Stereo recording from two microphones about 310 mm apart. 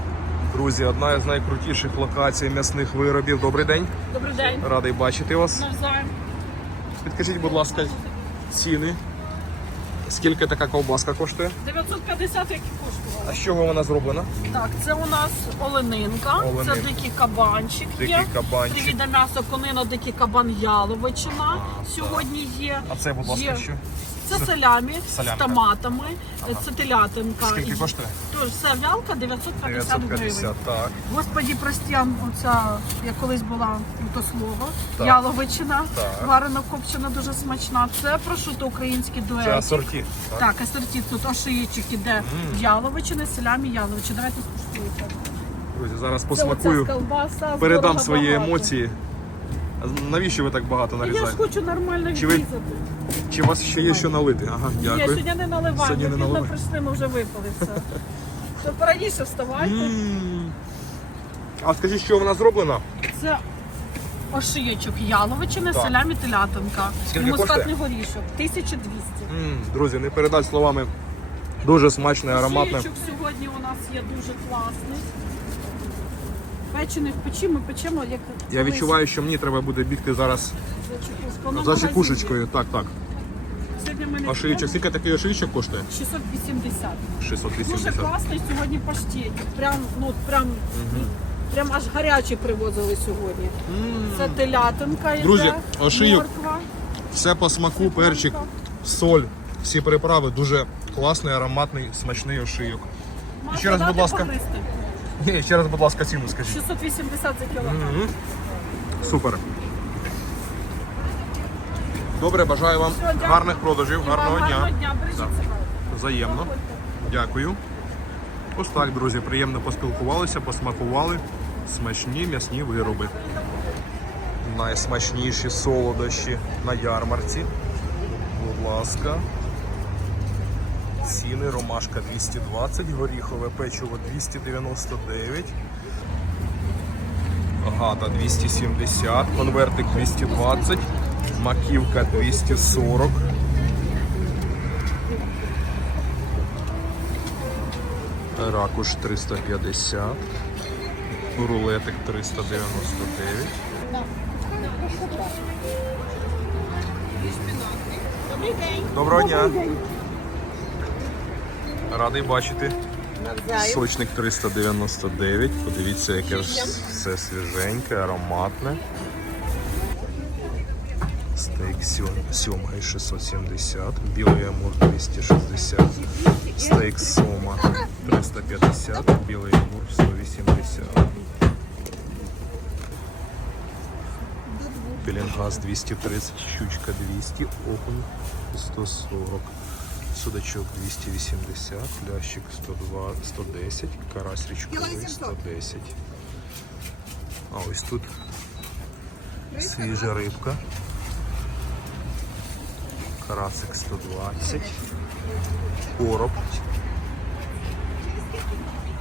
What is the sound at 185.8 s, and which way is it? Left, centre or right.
Speech, centre.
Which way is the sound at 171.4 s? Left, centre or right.
Centre.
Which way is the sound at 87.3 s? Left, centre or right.
Centre.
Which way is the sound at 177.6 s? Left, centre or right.
Centre.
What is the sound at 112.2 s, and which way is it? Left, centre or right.
Speech, centre.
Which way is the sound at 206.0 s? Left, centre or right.
Centre.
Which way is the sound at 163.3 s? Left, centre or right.
Centre.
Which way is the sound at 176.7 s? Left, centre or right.
Centre.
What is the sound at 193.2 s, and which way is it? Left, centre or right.
Speech, centre.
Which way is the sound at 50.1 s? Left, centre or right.
Centre.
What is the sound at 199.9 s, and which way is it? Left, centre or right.
Speech, centre.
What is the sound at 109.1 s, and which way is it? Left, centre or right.
Speech, centre.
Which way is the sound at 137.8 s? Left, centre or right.
Centre.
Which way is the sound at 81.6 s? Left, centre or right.
Centre.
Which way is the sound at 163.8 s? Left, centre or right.
Centre.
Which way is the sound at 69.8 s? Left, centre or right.
Centre.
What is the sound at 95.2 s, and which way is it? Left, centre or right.
Speech, centre.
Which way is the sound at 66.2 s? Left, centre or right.
Centre.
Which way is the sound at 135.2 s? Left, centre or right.
Centre.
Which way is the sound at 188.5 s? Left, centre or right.
Centre.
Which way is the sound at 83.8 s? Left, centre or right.
Centre.